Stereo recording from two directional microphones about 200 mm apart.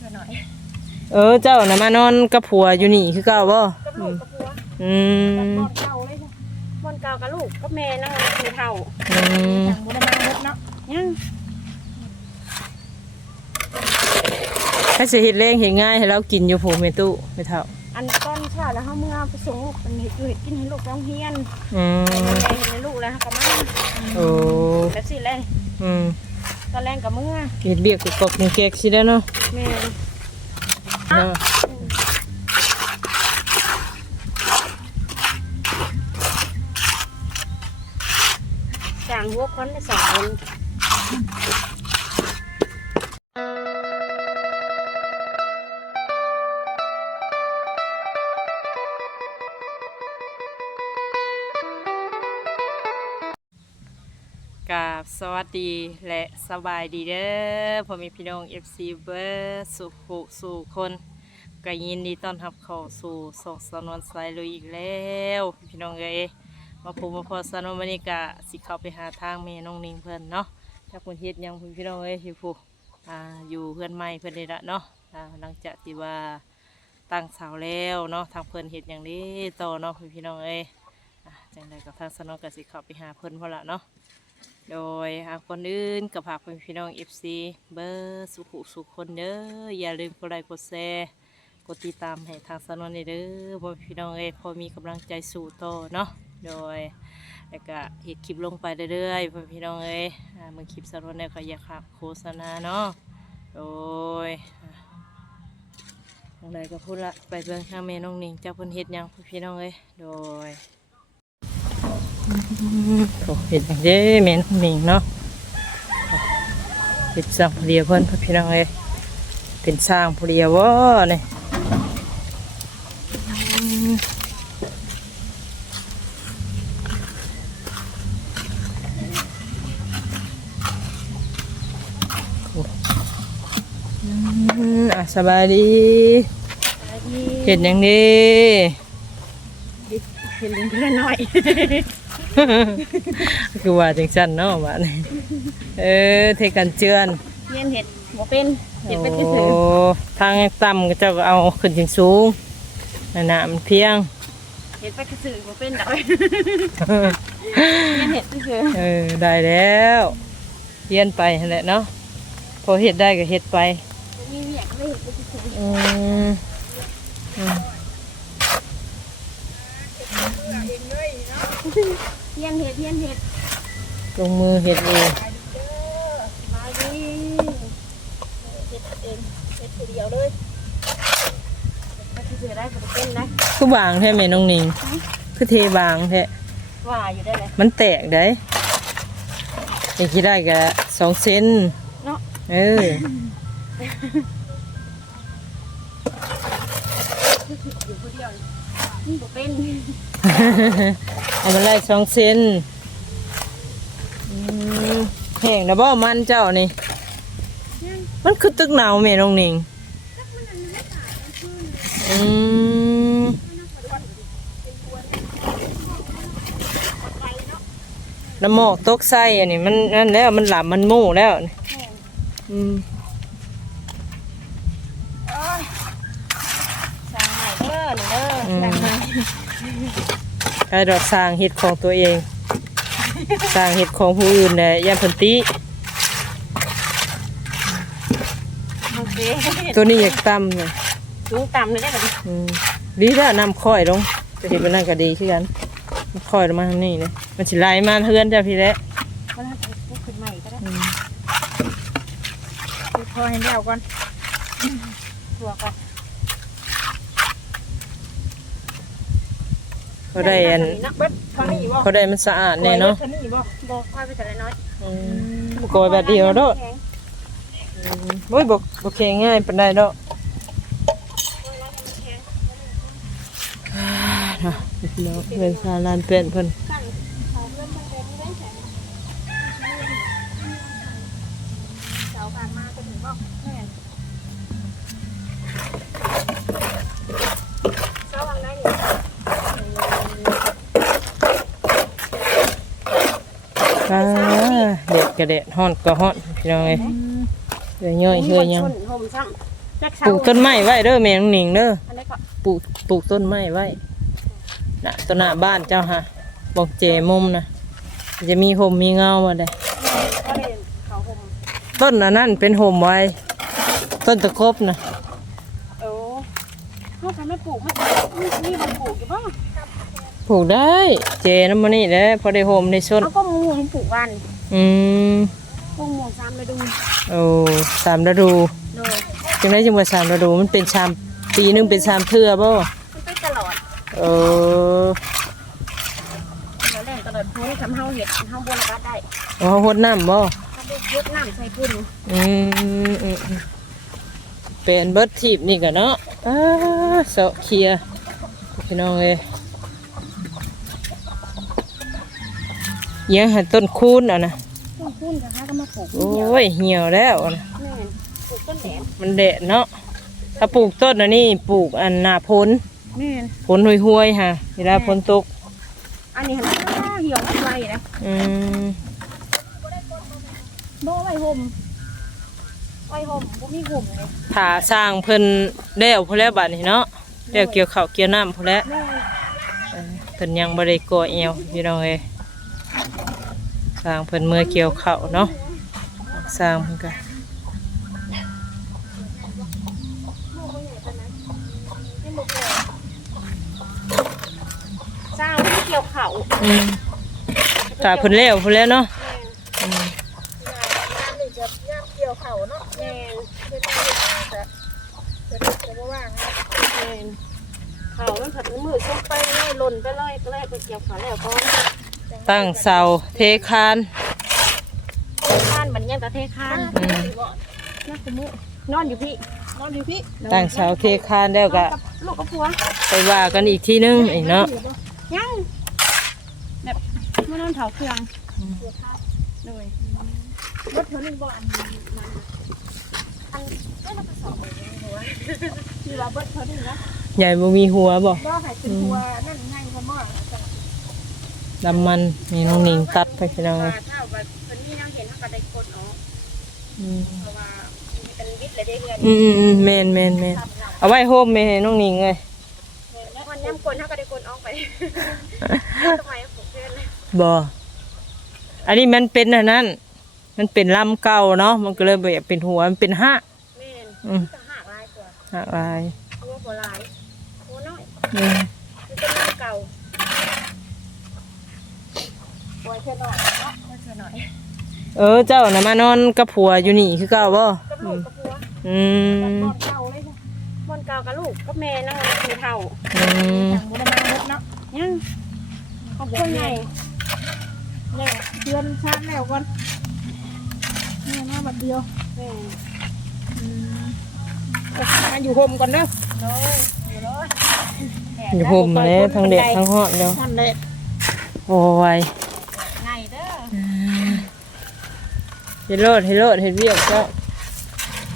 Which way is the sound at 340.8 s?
5° left (ahead or behind).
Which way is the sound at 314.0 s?
20° right (ahead or behind).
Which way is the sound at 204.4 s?
10° left (ahead or behind).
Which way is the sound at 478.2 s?
5° left (ahead or behind).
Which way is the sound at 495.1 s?
45° left (ahead or behind).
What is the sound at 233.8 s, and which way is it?
Speech, 10° right (ahead or behind).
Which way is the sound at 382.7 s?
15° left (ahead or behind).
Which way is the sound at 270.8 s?
30° right (ahead or behind).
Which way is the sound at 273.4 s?
5° right (ahead or behind).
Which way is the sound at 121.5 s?
5° left (ahead or behind).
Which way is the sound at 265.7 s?
25° right (ahead or behind).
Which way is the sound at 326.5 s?
15° right (ahead or behind).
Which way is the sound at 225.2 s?
5° right (ahead or behind).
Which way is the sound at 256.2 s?
10° left (ahead or behind).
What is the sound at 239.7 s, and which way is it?
Speech, 10° right (ahead or behind).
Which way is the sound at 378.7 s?
55° right (ahead or behind).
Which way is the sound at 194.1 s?
5° left (ahead or behind).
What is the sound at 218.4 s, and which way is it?
Speech, 15° right (ahead or behind).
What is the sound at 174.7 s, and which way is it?
Speech, 5° left (ahead or behind).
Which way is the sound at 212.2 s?
20° right (ahead or behind).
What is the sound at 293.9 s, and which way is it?
Roaring cats, 15° right (ahead or behind).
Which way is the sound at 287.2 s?
5° left (ahead or behind).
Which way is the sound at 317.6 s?
Centre (ahead or behind).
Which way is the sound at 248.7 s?
10° left (ahead or behind).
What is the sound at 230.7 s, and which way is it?
Speech, 10° right (ahead or behind).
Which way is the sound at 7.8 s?
5° left (ahead or behind).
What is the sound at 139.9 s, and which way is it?
Speech, centre (ahead or behind).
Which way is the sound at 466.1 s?
5° left (ahead or behind).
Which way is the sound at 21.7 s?
10° right (ahead or behind).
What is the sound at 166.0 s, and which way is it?
Speech, 15° right (ahead or behind).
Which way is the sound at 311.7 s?
15° right (ahead or behind).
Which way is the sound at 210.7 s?
45° left (ahead or behind).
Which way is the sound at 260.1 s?
10° right (ahead or behind).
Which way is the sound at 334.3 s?
15° right (ahead or behind).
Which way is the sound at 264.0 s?
5° left (ahead or behind).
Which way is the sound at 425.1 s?
5° right (ahead or behind).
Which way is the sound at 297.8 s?
15° right (ahead or behind).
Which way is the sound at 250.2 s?
5° left (ahead or behind).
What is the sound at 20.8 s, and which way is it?
Speech, 5° left (ahead or behind).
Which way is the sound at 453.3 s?
5° left (ahead or behind).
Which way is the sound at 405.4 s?
10° right (ahead or behind).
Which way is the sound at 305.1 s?
20° right (ahead or behind).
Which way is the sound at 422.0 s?
Centre (ahead or behind).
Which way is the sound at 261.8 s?
20° right (ahead or behind).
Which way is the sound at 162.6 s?
5° right (ahead or behind).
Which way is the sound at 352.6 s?
5° right (ahead or behind).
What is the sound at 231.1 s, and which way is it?
Speech, 15° right (ahead or behind).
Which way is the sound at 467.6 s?
5° left (ahead or behind).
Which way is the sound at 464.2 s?
10° left (ahead or behind).